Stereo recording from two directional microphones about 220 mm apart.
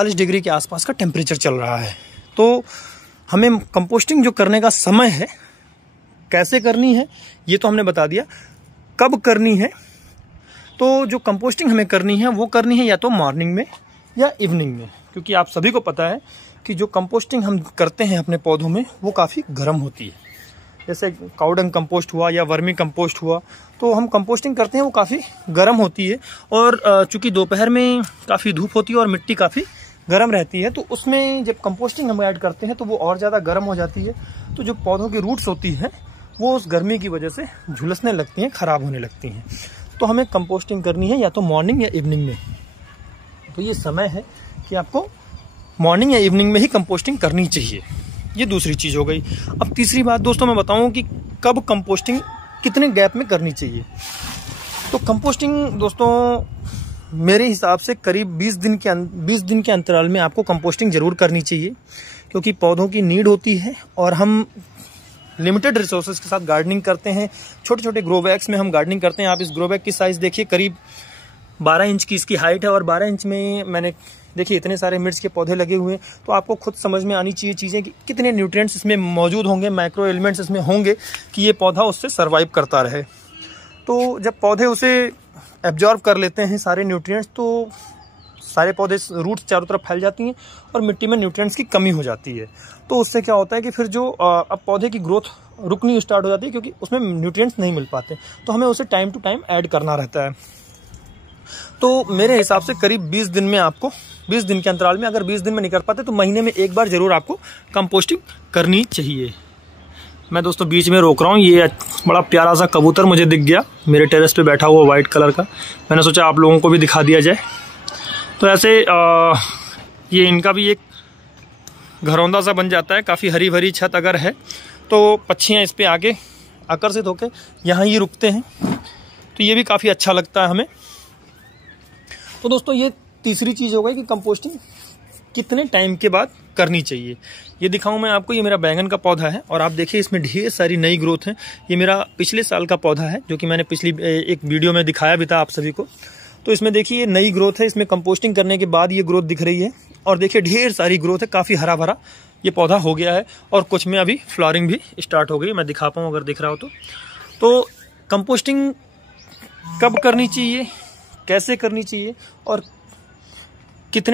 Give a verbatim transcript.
चालीस डिग्री के आसपास का टेम्परेचर चल रहा है। तो हमें कंपोस्टिंग जो करने का समय है, कैसे करनी है ये तो हमने बता दिया, कब करनी है। तो जो कंपोस्टिंग हमें करनी है वो करनी है या तो मॉर्निंग में या इवनिंग में, क्योंकि आप सभी को पता है कि जो कंपोस्टिंग हम करते हैं अपने पौधों में वो काफ़ी गर्म होती है। जैसे काउडंग कंपोस्ट हुआ या वर्मी कंपोस्ट हुआ, तो हम कंपोस्टिंग करते हैं वो काफ़ी गर्म होती है। और चूंकि दोपहर में काफ़ी धूप होती है और मिट्टी काफ़ी गर्म रहती है, तो उसमें जब कंपोस्टिंग हम ऐड करते हैं तो वो और ज़्यादा गर्म हो जाती है। तो जो पौधों की रूट्स होती हैं वो उस गर्मी की वजह से झुलसने लगती हैं, ख़राब होने लगती हैं। तो हमें कंपोस्टिंग करनी है या तो मॉर्निंग या इवनिंग में। तो ये समय है कि आपको मॉर्निंग या इवनिंग में ही कंपोस्टिंग करनी चाहिए। ये दूसरी चीज़ हो गई। अब तीसरी बात दोस्तों मैं बताऊं कि कब कंपोस्टिंग कितने गैप में करनी चाहिए। तो कंपोस्टिंग दोस्तों मेरे हिसाब से करीब बीस दिन के बीस दिन के अंतराल में आपको कंपोस्टिंग ज़रूर करनी चाहिए, क्योंकि पौधों की नीड होती है और हम लिमिटेड रिसोर्सेज के साथ गार्डनिंग करते हैं। छोटे छोटे ग्रो बैग्स में हम गार्डनिंग करते हैं। आप इस ग्रो बैग की साइज़ देखिए, करीब बारह इंच की इसकी हाइट है और बारह इंच में मैंने देखिए इतने सारे मिर्च के पौधे लगे हुए हैं। तो आपको खुद समझ में आनी चाहिए चीज़ें कि कितने न्यूट्रिएंट्स इसमें मौजूद होंगे, माइक्रो एलिमेंट्स इसमें होंगे कि ये पौधा उससे सर्वाइव करता रहे। तो जब पौधे उसे एब्जॉर्ब कर लेते हैं सारे न्यूट्रिएंट्स, तो सारे पौधे रूट्स चारों तरफ फैल जाती हैं और मिट्टी में न्यूट्रिएंट्स की कमी हो जाती है। तो उससे क्या होता है कि फिर जो अब पौधे की ग्रोथ रुकनी स्टार्ट हो जाती है, क्योंकि उसमें न्यूट्रिएंट्स नहीं मिल पाते। तो हमें उसे टाइम टू टाइम ऐड करना रहता है। तो मेरे हिसाब से करीब बीस दिन में आपको बीस दिन के अंतराल में, अगर बीस दिन में नहीं कर पाते तो महीने में एक बार जरूर आपको कंपोस्टिंग करनी चाहिए। मैं दोस्तों बीच में रोक रहा हूँ, ये बड़ा प्यारा सा कबूतर मुझे दिख गया मेरे टेरेस पे बैठा हुआ वाइट कलर का। मैंने सोचा आप लोगों को भी दिखा दिया जाए। तो ऐसे आ, ये इनका भी एक घरौंदा सा बन जाता है। काफ़ी हरी भरी छत अगर है तो पक्षियाँ इस पर आके आकर्षित होकर यहाँ ही रुकते हैं। तो ये भी काफ़ी अच्छा लगता है हमें। तो दोस्तों ये तीसरी चीज़ हो गई कि कंपोस्टिंग कितने टाइम के बाद करनी चाहिए। ये दिखाऊं मैं आपको, ये मेरा बैंगन का पौधा है और आप देखिए इसमें ढेर सारी नई ग्रोथ है। ये मेरा पिछले साल का पौधा है जो कि मैंने पिछली एक वीडियो में दिखाया भी था आप सभी को। तो इसमें देखिए ये नई ग्रोथ है, इसमें कंपोस्टिंग करने के बाद ये ग्रोथ दिख रही है और देखिए ढेर सारी ग्रोथ है, काफ़ी हरा भरा ये पौधा हो गया है और कुछ में अभी फ्लावरिंग भी स्टार्ट हो गई। मैं दिखा पाऊँ अगर दिख रहा हो तो। तो कंपोस्टिंग कब करनी चाहिए, कैसे करनी चाहिए और कितने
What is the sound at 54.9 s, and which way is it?
Speech, 20° right (ahead or behind).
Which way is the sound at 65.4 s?
5° right (ahead or behind).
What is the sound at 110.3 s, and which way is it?
Speech, 5° right (ahead or behind).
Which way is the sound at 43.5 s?
20° right (ahead or behind).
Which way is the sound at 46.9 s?
10° right (ahead or behind).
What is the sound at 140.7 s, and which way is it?
Speech, 5° right (ahead or behind).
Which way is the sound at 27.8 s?
Centre (ahead or behind).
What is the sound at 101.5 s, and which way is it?
Speech, 10° right (ahead or behind).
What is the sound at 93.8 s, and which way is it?
Speech, 15° right (ahead or behind).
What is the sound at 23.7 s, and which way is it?
Speech, 15° right (ahead or behind).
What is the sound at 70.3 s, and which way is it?
Speech, 5° right (ahead or behind).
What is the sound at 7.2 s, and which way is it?
A man's voice, 20° right (ahead or behind).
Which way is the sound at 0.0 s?
Centre (ahead or behind).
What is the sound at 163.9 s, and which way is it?
Speech, 10° right (ahead or behind).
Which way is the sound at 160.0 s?
5° right (ahead or behind).